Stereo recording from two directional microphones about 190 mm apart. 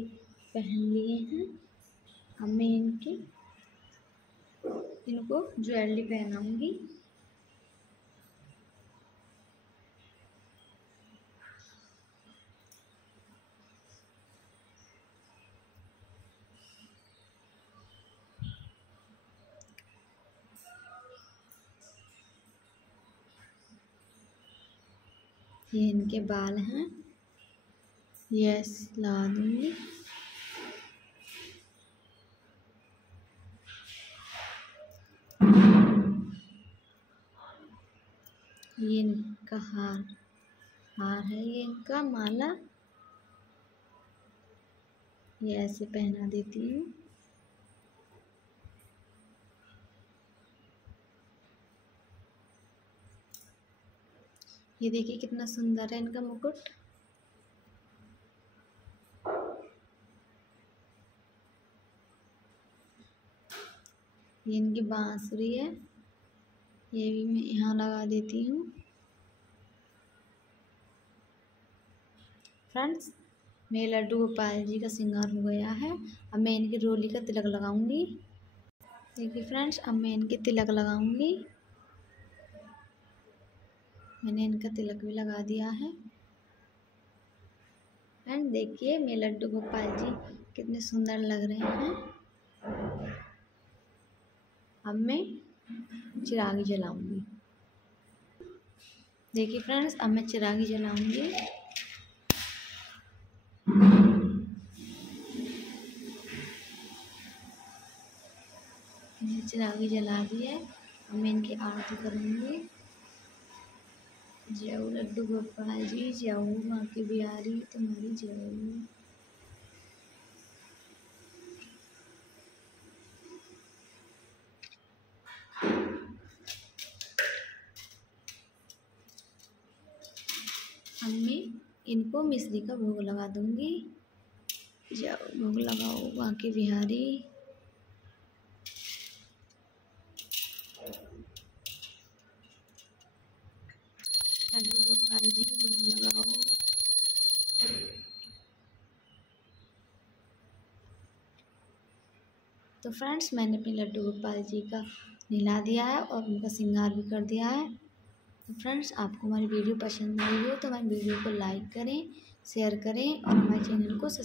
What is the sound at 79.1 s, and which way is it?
A woman's voice, 30° left (ahead or behind).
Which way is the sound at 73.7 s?
35° left (ahead or behind).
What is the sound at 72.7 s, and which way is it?
A woman's voice, 15° left (ahead or behind).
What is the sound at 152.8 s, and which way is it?
A woman's voice, 15° left (ahead or behind).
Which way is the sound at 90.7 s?
40° left (ahead or behind).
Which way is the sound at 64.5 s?
30° left (ahead or behind).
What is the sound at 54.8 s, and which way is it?
Mantra, 30° left (ahead or behind).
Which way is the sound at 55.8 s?
30° left (ahead or behind).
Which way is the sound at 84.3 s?
25° left (ahead or behind).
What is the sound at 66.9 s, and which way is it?
Mantra, 35° left (ahead or behind).